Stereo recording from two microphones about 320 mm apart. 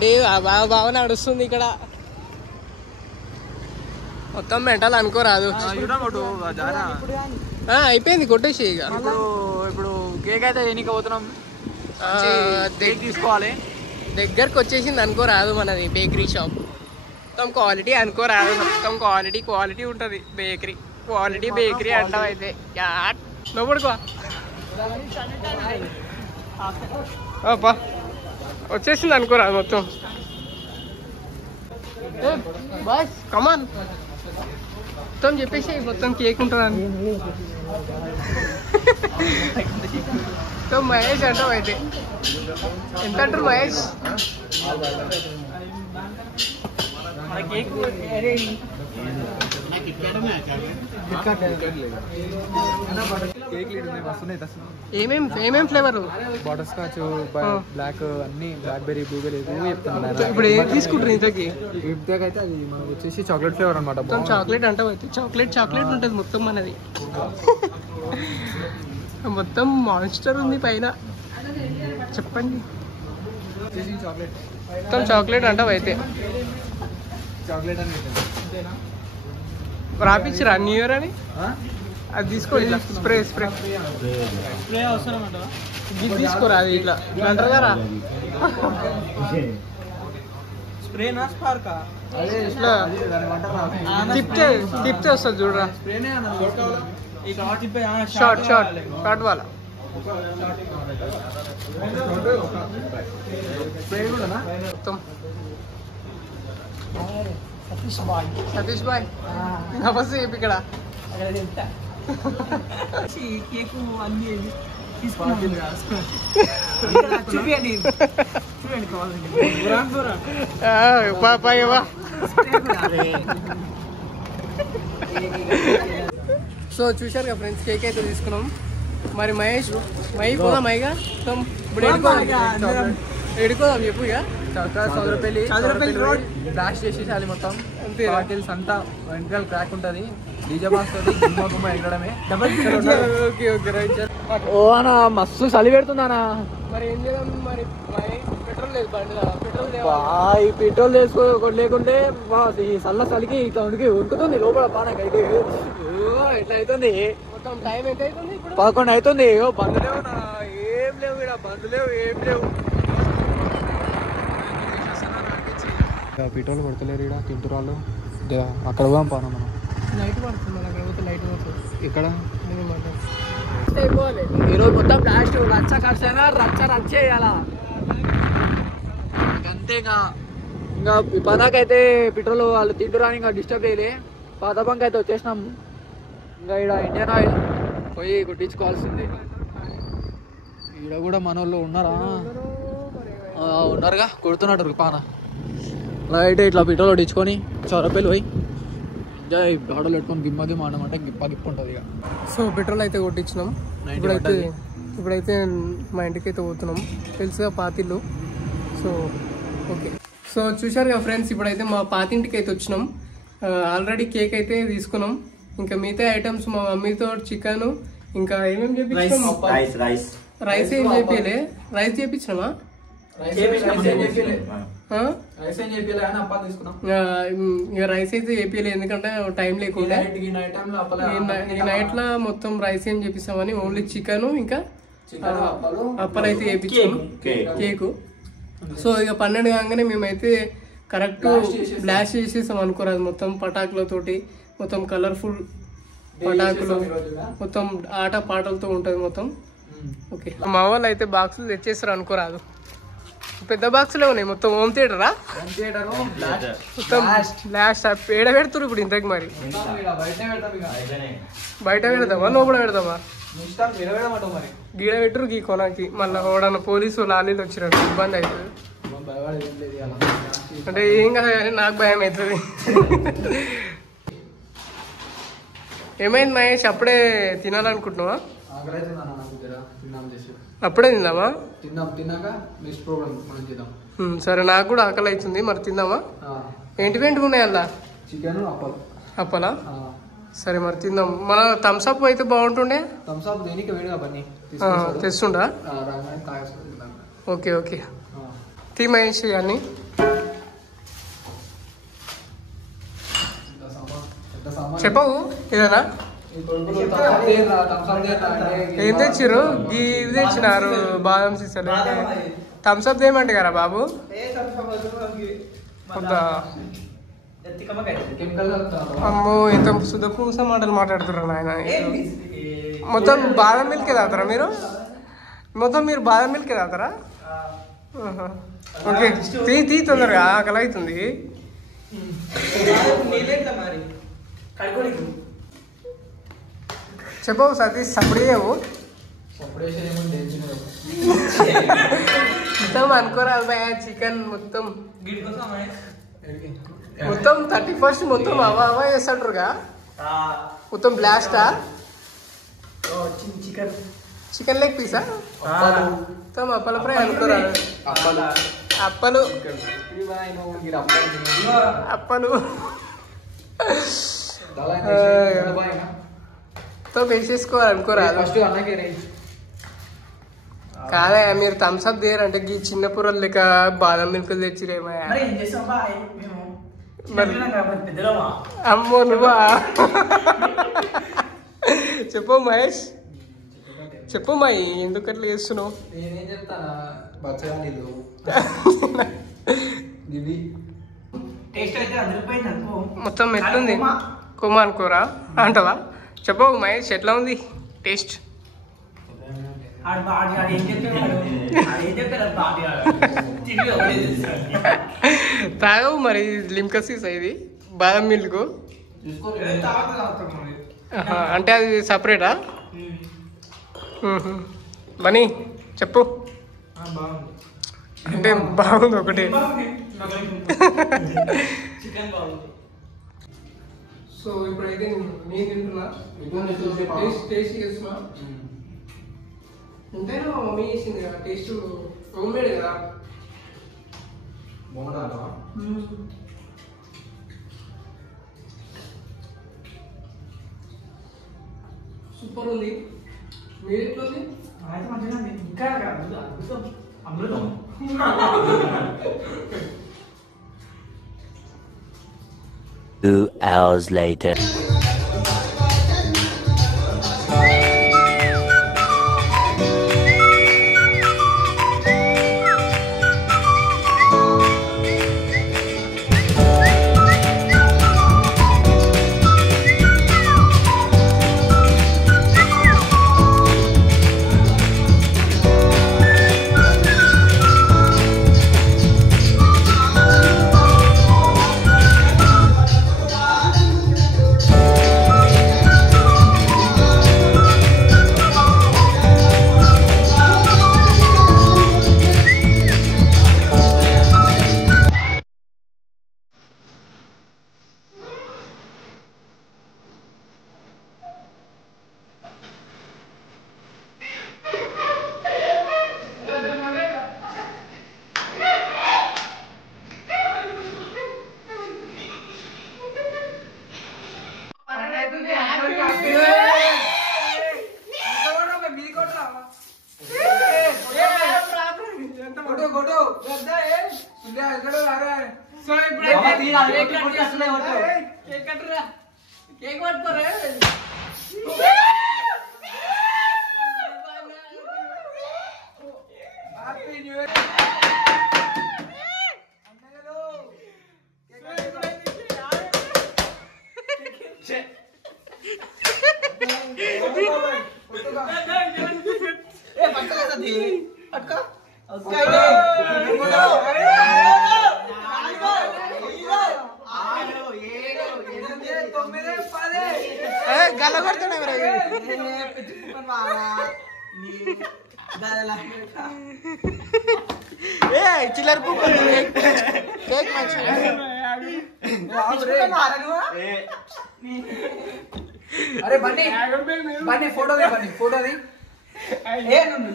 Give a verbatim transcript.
బాగా బాగా నడుస్తుంది ఇక్కడ మొత్తం మెంటల్ అనుకోరాదు. అయిపోయింది కొట్టేసి ఇక. ఇప్పుడు కేక్ అయితే తినకపోతున్నాం, తీసుకోవాలి. దగ్గరకు వచ్చేసింది అనుకోరాదు మనది బేకరీ షాప్. మొత్తం క్వాలిటీ అనుకోరాదు, మొత్తం క్వాలిటీ క్వాలిటీ ఉంటుంది బేకరీ. క్వాలిటీ బేకరీ అంటావు అయితే లోపడుకో. వచ్చేసింది అనుకోరాదు మొత్తం. బస్ కమాన్ మొత్తం చెప్పేసి మొత్తం కేక్ ఉంటుందని మొత్తం మహేష్ అంటావు అయితే. ఎంత అంటారు మహేష్? ఏమేం ఏమేం ఫ్లేవర్? బటర్ స్కాచ్, బ్లాక్, అన్ని బ్లాక్బెర్రీ, బ్లూబెర్రీ చెప్తాను. ఇప్పుడు ఏం తీసుకుంటారు ఇంతకి? ఇంతకైతే అయితే అది వచ్చేసి చాక్లెట్ ఫ్లేవర్ అనమాట. మొత్తం చాక్లెట్ అంటావు అయితే. చాక్లెట్ చాక్లెట్ ఉంటుంది మొత్తం మనది. మొత్తం మాన్స్టర్ ఉంది పైన. చెప్పండి మొత్తం చాక్లెట్ అంటావు అయితే. చాక్లెట్ అని రాపిచ్చిరా న్యూ ఇయర్ అని? అది తీసుకోండి స్ప్రే స్ప్రే స్ప్రే అవసరం అంట. ఇది తీసుకోరా, అది ఇట్లా అంటారు కదా స్ప్రేనా స్పార్కా? ఇట్లా తిప్తే తిప్తే వస్తుంది చూడరా. షార్ట్ షార్ట్ షార్ట్ వాళ్ళ మొత్తం. సతీష్ బాయ్ సతీష్ బాయ్ నమస్తే చెప్పి ఇక్కడ కేకు అన్ని సో చూశారు కదా ఫ్రెండ్స్, కేక్ అయితే తీసుకున్నాం. మరి మహేష్ మై పోదాం మైగా మొత్తం ఇప్పుడు ఎడుకోదాం చెప్పు. ఇక చౌదరపల్లి చౌదరపల్లి రోడ్ బ్లాస్ట్ చేసేసాలి మొత్తం. అంతే బాటిల్స్ అంతా వెంట్రల్ క్రాక్ ఉంటుంది. డీజే బాక్స్ తోటి గుమ్మ గుమ్మ ఎగడమే. Okay okay right sir. ఓ అన్నా మస్తు చలి పెడుతుందన్నా. మరి ఏం చేద్దాం? మరి పెట్రోల్ లేదు బండి. పెట్రోల్ పెట్రోల్ వేసుకో లేకుంటే చల్ల చలికి ఇట్లా ఉనికి ఉరుకుతుంది లోపల పానకైతే. ఎట్లా అవుతుంది మొత్తం? టైం ఎంత అవుతుంది? పదకొండు అవుతుంది. బండ్లు లేవు నా, ఏం లేవు ఇక్కడ, బండ్లు లేవు, ఏం లేవు. పెట్రోల్ కొడతలేరు ఇక్కడ తింటురాళ్ళు అక్కడ పోదాం పాను మనం లైట్ పడుతుంది అక్కడ పోతే లైట్ పడుతుంది ఇక్కడ ఈరోజు మొత్తం లాస్ట్ రచ్చ ఖర్చైనా రచ్చ రచ్చ చేయాలా అంతేగా ఇంకా పదాకైతే పెట్రోల్ వాళ్ళు తింటురాని ఇంకా డిస్టర్బ్ చేయలే పాత బంక్ అయితే వచ్చేసినాం ఇంకా ఇక్కడ ఇండియన్ ఆయిల్ పోయి కొట్టించుకోవాల్సిందే ఈడ కూడా మన వాళ్ళు ఉన్నారా ఉన్నారుగా కొడుతున్నట్టు పాన లైట్ ఇట్లా పెట్రోల్ కొట్టించుకొని చొరపల్లి పోయి ఎంజాయ్ ఆటోలు పెట్టుకొని గిమ్మ గిమ్మ ఆడమంటే గిప్ప గిప్ప ఉంటుంది ఇక సో పెట్రోల్ అయితే కొట్టించినాం ఇప్పుడైతే ఇప్పుడైతే మా ఇంటికి అయితే పోతున్నాం తెలుసుగా పాతిళ్ళు సో ఓకే సో చూశారు కదా ఫ్రెండ్స్ ఇప్పుడైతే మా పాతింటికి అయితే వచ్చినాం ఆల్రెడీ కేక్ అయితే తీసుకున్నాం ఇంకా మిగతా ఐటమ్స్ మా మమ్మీతో చికెన్ ఇంకా ఏమేమి చేపించాం రైస్ ఏం చేపిలే రైస్ చేపించినామా రైస్ అయితే చేపియలే ఎందుకంటే టైం లేకుండా నైట్ లో మొత్తం రైస్ ఏం చేపిస్తామని ఓన్లీ చికెన్ ఇంకా అప్పలు అయితే చేపించాము కేకు సో ఇక పన్నెండు కాగానే మేమైతే కరెక్ట్ బ్లాస్ట్ చేసేసాం అనుకోరాదు మొత్తం పటాకులతోటి మొత్తం కలర్ఫుల్ పటాకులు మొత్తం ఆట పాటలతో ఉంటుంది మొత్తం ఓకే మా వాళ్ళు అయితే బాక్సులు తెచ్చేస్తారు అనుకోరాదు పెద్ద బాక్సులే ఉన్నాయి మొత్తం హోమ్ థియేటరా మొత్తం లాస్ట్ ఏడ పెడుతురు ఇప్పుడు ఇంతకు మరి బయట పెడదామా లోపల పెడదామా గీడ పెట్టురు గీ కొనాకి మళ్ళీ ఎవడన్నా పోలీసు లాలీలు వచ్చినట్టు ఇబ్బంది అవుతుంది అంటే ఏం కదా కానీ నాకు భయం అవుతుంది ఏమైంది మహేష్ అప్పుడే తినాలనుకుంటున్నావా అప్పుడే తిందామా తిందాం తిన్నాక నెక్స్ట్ ప్రోగ్రామ్ మనం చేద్దాం సరే నాకు కూడా ఆకలి అవుతుంది మరి తిందామా ఏంటి ఏంటి ఉన్నాయి అలా చికెన్ అప్పలు అప్పలా సరే మరి తిందాం మన థమ్స్అప్ అయితే బాగుంటుండే థమ్స్అప్ దేనికి వేడిగా బన్నీ తెస్తుండా ఓకే ఓకే తీ మహేష్ అన్నీ చెప్పవు ఏదన్నా ఏం తెచ్చిర్రు? ఇది తెచ్చినారు బాదం సీసాలు. థమ్స్అప్ ఏమంట కదా బాబు? అమ్మో ఇంత శుద్ధ పూస మాటలు మాట్లాడుతున్నారు ఆయన. మొత్తం బాదం మిల్క్ తాగుతారా మీరు? మొత్తం మీరు బాదం మిల్క్ తాగుతారా? ఓకే తీ తీ తొందరగా ఆకలి అవుతుంది. చెప్పవు సతీష్ సప్పుడేయవు మొత్తం అనుకోరాదు భయ. చికెన్ మొత్తం మొత్తం థర్టీ ఫస్ట్ మొత్తం అవా అవా చేస్తాడుగా మొత్తం బ్లాస్టా? Chicken chicken leg Pisa? మొత్తం అప్పల ఫ్రై అనుకోరాదు. అప్పలు అప్పలు వేసేసుకోవాలనుకోరాదు. కాదే మీరు థమ్స్అప్ తీయరంటే ఈ చిన్న పూరలు లెక్క బాదం మిల్క్ తెచ్చిరేమయ్యా. అమ్మో నువ్వా? చెప్పు మహేష్ చెప్పు మాయి ఎందుకు అట్లా చేస్తున్నావు? నేనేం చెప్తానా బచ్చగా నీళ్ళు మొత్తం ఎట్లుంది కొమ్మ అనుకోరా అంటవా? చెప్పవు మహేష్ ఎట్లా ఉంది టేస్ట్? తాగవు మరి లిమ్కా సీసా ఇది బాదం మిల్క్ అంటే అది సపరేటా? బనీ చెప్పు అంటే బాగుంది ఒకటి. సో ఇప్పుడైతే నేను తింటున్నా టేస్ట్ టేస్ట్ చేస్తున్నా. ఎంతైనా మా మమ్మీ చేసింది కదా టేస్ట్ హోమ్ మేడ్ కదా బాగుందా? సూపర్ ఉంది. మీరు ఎట్లా ఉంది? అయితే మంచిగా ఇంకా అమృతం. Two hours later. चिल्लर केक अरे बन्नी बन्नी फोटो दे बन्नी फोटो दी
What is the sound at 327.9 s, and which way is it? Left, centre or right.
A woman's voice, centre.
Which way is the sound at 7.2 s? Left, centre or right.
Centre.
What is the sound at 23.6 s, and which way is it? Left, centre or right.
Speech, centre.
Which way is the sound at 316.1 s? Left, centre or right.
Centre.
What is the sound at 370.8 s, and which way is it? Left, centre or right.
A woman's voice, centre.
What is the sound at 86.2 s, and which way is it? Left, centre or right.
Speech, centre.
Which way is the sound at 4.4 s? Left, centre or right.
Centre.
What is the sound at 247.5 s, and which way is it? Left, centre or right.
Speech, centre.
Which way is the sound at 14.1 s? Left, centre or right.
Centre.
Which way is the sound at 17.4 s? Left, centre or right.
Centre.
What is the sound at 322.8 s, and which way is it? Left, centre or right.
Speech, centre.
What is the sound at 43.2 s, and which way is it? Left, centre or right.
Speech, centre.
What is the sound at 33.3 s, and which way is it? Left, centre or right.
Speech, centre.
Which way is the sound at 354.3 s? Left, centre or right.
Centre.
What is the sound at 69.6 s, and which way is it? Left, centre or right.
Speech, centre.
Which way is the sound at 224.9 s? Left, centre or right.
Centre.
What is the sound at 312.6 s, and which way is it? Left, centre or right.
Speech, centre.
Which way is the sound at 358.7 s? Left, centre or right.
Centre.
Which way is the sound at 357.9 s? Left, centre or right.
Left.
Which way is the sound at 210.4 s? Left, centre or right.
Centre.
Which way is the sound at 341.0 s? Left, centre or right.
Centre.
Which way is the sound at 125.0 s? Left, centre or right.
Centre.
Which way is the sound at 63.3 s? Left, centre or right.
Centre.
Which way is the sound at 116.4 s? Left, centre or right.
Centre.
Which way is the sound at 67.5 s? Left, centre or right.
Centre.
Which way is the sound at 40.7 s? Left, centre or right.
Centre.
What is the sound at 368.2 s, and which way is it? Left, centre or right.
A man's voice, left.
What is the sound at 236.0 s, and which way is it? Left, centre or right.
Speech, centre.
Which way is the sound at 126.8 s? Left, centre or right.
Centre.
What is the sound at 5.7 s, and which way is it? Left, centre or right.
Speech, centre.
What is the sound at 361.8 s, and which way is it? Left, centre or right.
A woman's voice, centre.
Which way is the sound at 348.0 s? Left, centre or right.
Centre.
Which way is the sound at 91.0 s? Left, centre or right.
Centre.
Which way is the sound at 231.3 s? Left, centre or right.
Centre.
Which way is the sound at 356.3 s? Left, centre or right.
Centre.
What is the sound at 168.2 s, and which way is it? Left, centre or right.
Speech, centre.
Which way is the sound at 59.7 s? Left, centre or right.
Centre.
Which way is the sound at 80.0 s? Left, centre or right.
Centre.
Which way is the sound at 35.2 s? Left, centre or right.
Centre.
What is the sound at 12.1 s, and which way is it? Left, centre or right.
Speech, centre.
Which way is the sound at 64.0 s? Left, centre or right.
Centre.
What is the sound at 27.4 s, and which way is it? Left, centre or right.
Speech, centre.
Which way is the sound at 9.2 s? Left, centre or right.
Centre.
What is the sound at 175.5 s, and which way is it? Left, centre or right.
Speech, left.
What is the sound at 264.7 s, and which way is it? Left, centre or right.
A man's voice, centre.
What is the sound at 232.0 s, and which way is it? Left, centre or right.
Speech, centre.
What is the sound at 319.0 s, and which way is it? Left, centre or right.
Speech, centre.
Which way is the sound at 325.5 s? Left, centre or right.
Centre.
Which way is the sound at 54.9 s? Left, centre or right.
Centre.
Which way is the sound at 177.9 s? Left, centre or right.
Right.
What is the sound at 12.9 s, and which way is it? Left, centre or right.
Speech, centre.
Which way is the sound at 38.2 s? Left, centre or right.
Centre.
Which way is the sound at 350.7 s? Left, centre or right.
Centre.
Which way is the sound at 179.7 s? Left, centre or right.
Centre.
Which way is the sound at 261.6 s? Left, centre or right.
Centre.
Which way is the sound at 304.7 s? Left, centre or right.
Centre.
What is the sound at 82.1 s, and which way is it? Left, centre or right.
Speech, centre.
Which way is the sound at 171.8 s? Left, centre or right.
Left.